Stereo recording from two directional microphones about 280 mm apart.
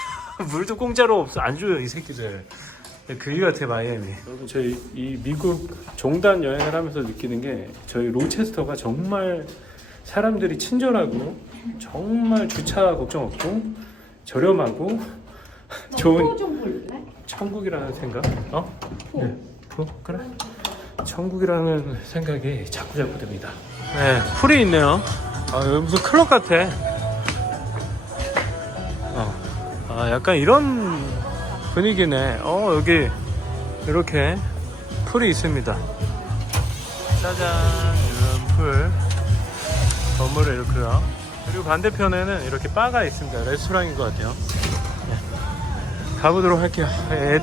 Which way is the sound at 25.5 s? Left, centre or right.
Centre.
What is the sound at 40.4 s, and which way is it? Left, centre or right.
Speech, centre.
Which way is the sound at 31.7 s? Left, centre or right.
Centre.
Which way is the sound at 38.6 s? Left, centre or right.
Centre.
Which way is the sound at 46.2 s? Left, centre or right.
Centre.